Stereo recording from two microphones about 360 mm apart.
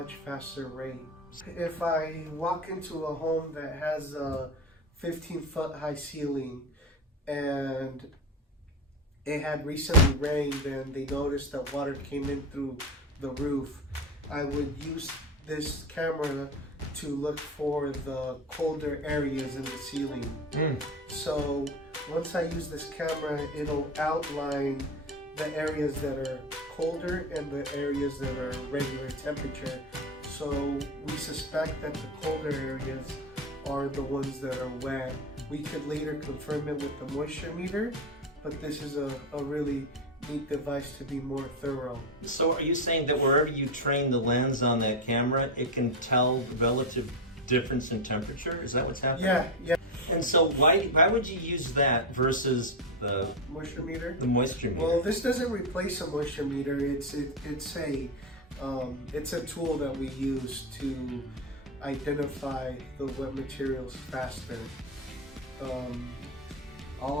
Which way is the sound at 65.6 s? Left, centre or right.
Centre.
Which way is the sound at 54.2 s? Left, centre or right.
Left.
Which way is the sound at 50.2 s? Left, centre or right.
Left.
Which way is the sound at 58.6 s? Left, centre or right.
Centre.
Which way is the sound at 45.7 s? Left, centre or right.
Left.